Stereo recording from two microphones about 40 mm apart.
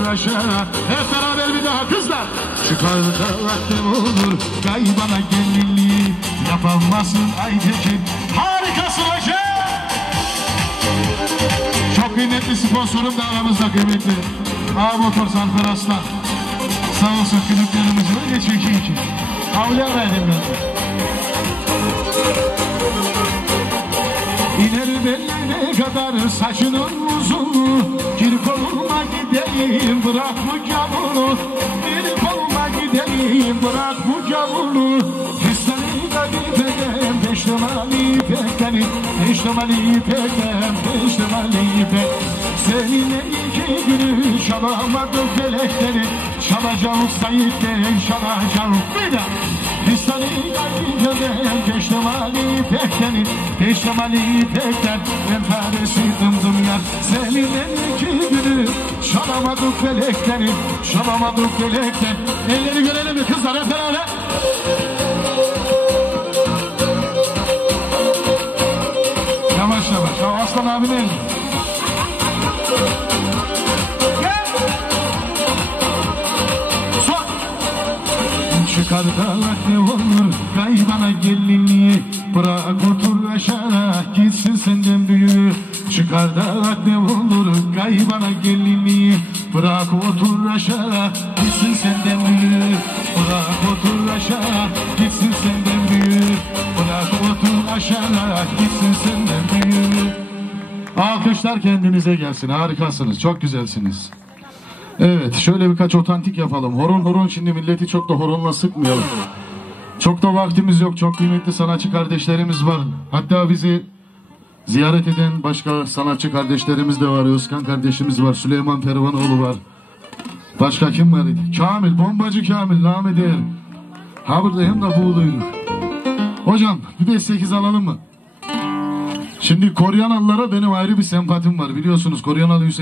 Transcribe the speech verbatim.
Hep beraber bir daha kızlar. Çıkarda vaktim olur kaybana gelinliği, laf almasın Aytekin. Harikasın hocam. Çok kıymetli sponsorum da aramızda, kıymetli A Motor Sanfer Aslan. Sağ olsun kliplerimizi öyle çekiyor ki. Havluya verdim ben. İner belline kadar saçının uzunu, bir koluma gideyim bırak bu gavunu, bir koluma gideyim bırak bu gavunu. Fistanıyla gideyim peştemali ipekten, peştemali ipekten, peştemali ipek. Seninle iki günü çalamadım felekleri, çalacağım Sait'ten, çalacağım bir daha. Fistanıyla gideyim peştemali ipekten, peştemali ipekten. Ben paresi dımdım yar, seninle iki günü çalamadık felekleri, çalamadık felekten. Elleri görelim mi kızlar hep beraber? Yavaş yavaş, o Aslan abinin elini. Çıkar kalak ne olur kaybana gelinliği, bırak otur aşağı gitsin senden büyüğü. Çıkar kalak ne olur kaybana gelinliği, bırak otur aşağı gitsin senden büyüğü. Bırak otur aşağı gitsin senden büyüğü. Bırak otur aşağı gitsin senden büyüğü. Alkışlar kendinize gelsin, harikasınız, çok güzelsiniz. Evet, şöyle birkaç otantik yapalım. Horon horon, şimdi milleti çok da horonla sıkmayalım. Çok da vaktimiz yok, çok kıymetli sanatçı kardeşlerimiz var. Hatta bizi ziyaret eden başka sanatçı kardeşlerimiz de var. Özkan kardeşimiz var, Süleyman Pervanoğlu var. Başka kim var? Kamil, bombacı Kamil, name değer. Ha burada hem de buğuluyduk. Hocam bir beş sekiz alalım mı? Şimdi Koryanallara benim ayrı bir sempatim var. Biliyorsunuz Koryanal Hüseyin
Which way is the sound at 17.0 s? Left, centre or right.
Centre.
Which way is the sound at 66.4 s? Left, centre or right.
Right.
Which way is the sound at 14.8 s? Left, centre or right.
Centre.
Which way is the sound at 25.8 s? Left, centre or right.
Right.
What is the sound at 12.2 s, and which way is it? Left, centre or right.
Speech, centre.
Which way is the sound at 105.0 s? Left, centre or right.
Right.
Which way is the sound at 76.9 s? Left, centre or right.
Right.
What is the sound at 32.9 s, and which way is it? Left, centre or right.
Music, right.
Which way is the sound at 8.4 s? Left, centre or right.
Centre.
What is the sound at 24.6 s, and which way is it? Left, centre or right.
Music, right.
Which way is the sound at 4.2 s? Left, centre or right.
Centre.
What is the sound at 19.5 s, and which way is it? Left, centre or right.
Speech, right.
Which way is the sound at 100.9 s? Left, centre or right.
Right.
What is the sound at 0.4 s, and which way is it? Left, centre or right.
Music, left.